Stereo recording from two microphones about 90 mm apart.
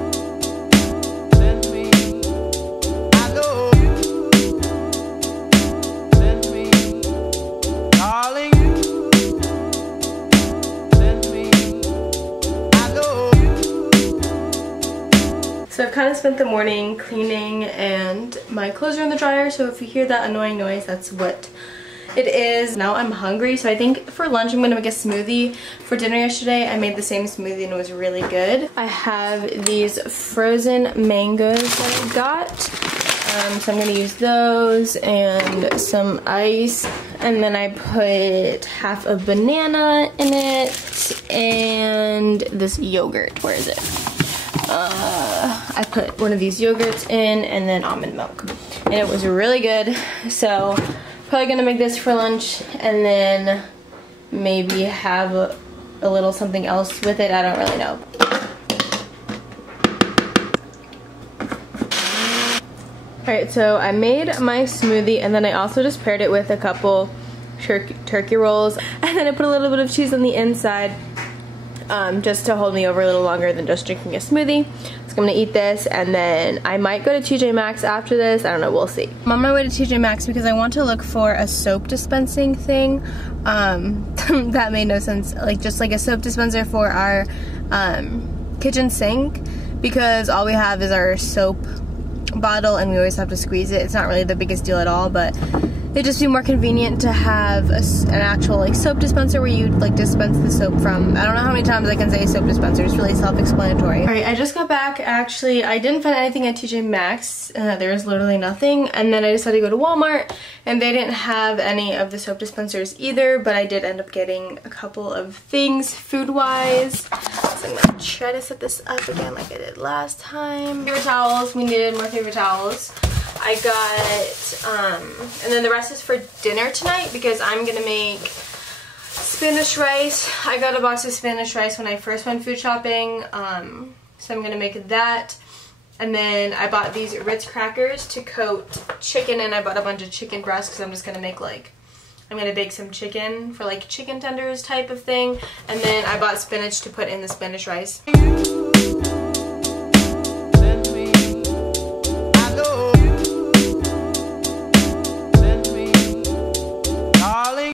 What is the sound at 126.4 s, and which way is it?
Speech, centre (ahead or behind).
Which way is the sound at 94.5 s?
40° left (ahead or behind).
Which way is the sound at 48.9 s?
25° right (ahead or behind).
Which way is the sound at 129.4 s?
15° left (ahead or behind).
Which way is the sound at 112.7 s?
Centre (ahead or behind).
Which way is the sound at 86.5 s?
Centre (ahead or behind).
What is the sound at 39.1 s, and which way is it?
A woman's voice, 45° right (ahead or behind).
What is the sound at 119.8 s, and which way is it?
Speech, 5° right (ahead or behind).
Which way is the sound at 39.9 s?
15° right (ahead or behind).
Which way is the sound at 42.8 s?
50° right (ahead or behind).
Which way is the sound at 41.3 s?
35° right (ahead or behind).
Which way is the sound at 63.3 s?
10° left (ahead or behind).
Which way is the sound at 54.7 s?
5° right (ahead or behind).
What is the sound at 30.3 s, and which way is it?
Speech, 15° right (ahead or behind).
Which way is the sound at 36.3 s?
25° right (ahead or behind).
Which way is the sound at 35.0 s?
45° right (ahead or behind).